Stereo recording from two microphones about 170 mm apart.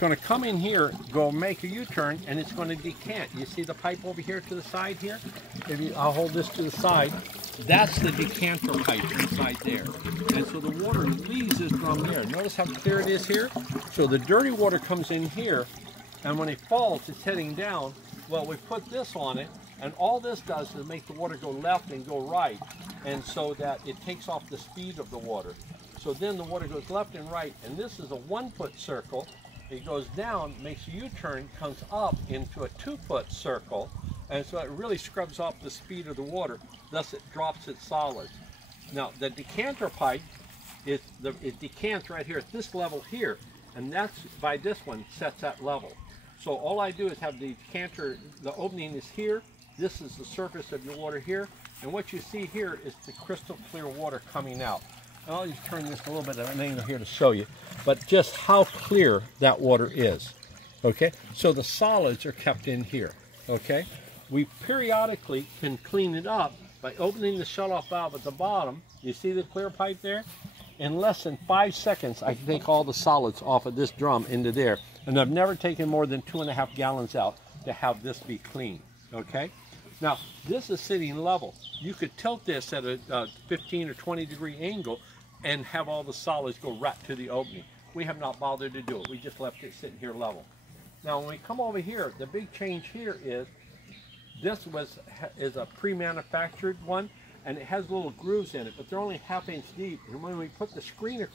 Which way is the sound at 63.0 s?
75° left (ahead or behind).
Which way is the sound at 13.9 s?
70° left (ahead or behind).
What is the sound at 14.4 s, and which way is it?
Speech, 45° left (ahead or behind).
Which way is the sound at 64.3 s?
35° left (ahead or behind).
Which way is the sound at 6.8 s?
45° left (ahead or behind).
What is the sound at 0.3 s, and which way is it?
Speech, 40° left (ahead or behind).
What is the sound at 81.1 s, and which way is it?
Speech, centre (ahead or behind).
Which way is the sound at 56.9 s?
25° left (ahead or behind).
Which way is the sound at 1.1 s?
10° left (ahead or behind).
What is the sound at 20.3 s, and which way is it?
Speech, 5° left (ahead or behind).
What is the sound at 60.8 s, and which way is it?
Speech, 55° left (ahead or behind).